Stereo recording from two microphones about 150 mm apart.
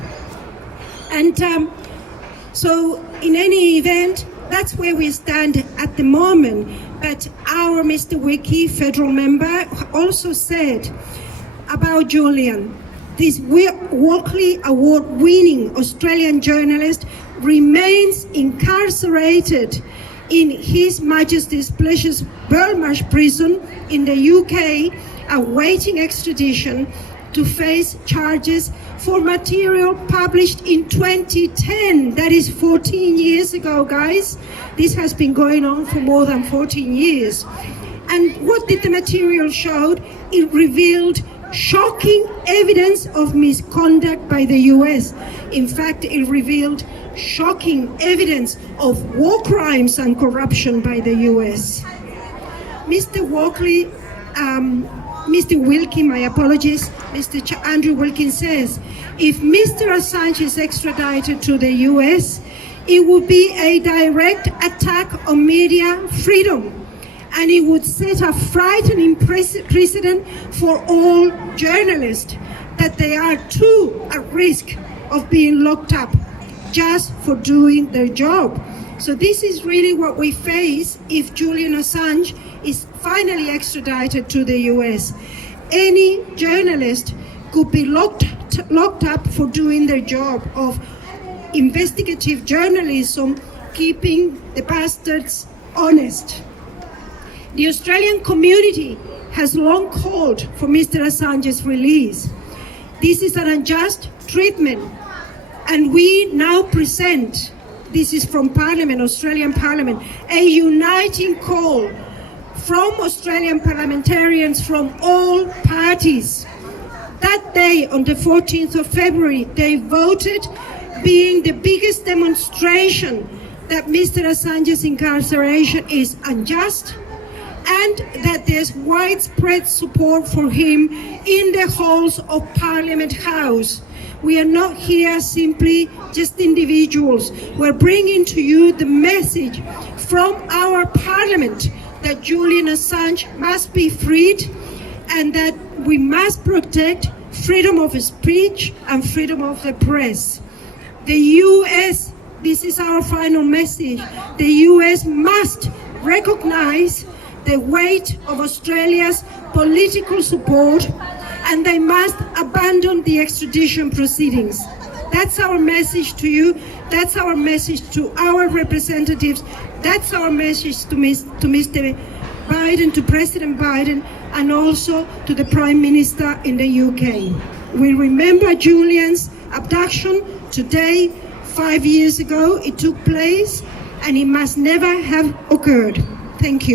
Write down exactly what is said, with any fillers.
And um, so in any event, that's where we stand at the moment. But our Mister Wiki, federal member, also said about Julian, this Walkley Award-winning Australian journalist remains incarcerated in His Majesty's Pleasures Belmarsh prison in the U K, awaiting extradition to face charges for material published in twenty ten. That is fourteen years ago, guys. This has been going on for more than fourteen years. And what did the material show? It revealed shocking evidence of misconduct by the U S. In fact, it revealed shocking evidence of war crimes and corruption by the U S. Mister Walkley, um, Mister Wilkie, my apologies, Mister Ch- Andrew Wilkins says, if Mister Assange is extradited to the U S, it would be a direct attack on media freedom, and it would set a frightening precedent for all journalists that they are too at risk of being locked up just for doing their job. So this is really what we face if Julian Assange is finally extradited to the U S. Any journalist could be locked locked up for doing their job of investigative journalism, keeping the bastards honest. The Australian community has long called for Mister Assange's release. This is an unjust treatment, and we now present, this is from Parliament, Australian Parliament, a uniting call from Australian parliamentarians from all parties. That day, on the fourteenth of February, they voted, being the biggest demonstration that Mister Assange's incarceration is unjust, and that there's widespread support for him in the halls of Parliament House. We are not here simply just individuals. We're bringing to you the message from our Parliament that Julian Assange must be freed, and that we must protect freedom of speech and freedom of the press. The U S, this is our final message, the U S must recognize the weight of Australia's political support, and they must abandon the extradition proceedings. That's our message to you. That's our message to our representatives. That's our message to, Miz, to Mister Biden, to President Biden, and also to the Prime Minister in the U K. We remember Julian's abduction today, five years ago. It took place, and it must never have occurred. Thank you.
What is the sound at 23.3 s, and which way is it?
Speech, 75° right (ahead or behind).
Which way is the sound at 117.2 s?
75° right (ahead or behind).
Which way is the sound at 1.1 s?
70° right (ahead or behind).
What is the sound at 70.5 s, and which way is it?
A woman's voice, 80° right.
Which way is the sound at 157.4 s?
75° right (ahead or behind).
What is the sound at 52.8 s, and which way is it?
A woman's voice, 75° right (ahead or behind).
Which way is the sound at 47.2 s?
75° right (ahead or behind).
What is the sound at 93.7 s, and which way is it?
A woman's voice, 75° right (ahead or behind).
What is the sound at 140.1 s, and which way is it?
A woman's voice, 80° right.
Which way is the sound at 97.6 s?
75° right (ahead or behind).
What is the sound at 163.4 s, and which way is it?
A woman's voice, 75° right (ahead or behind).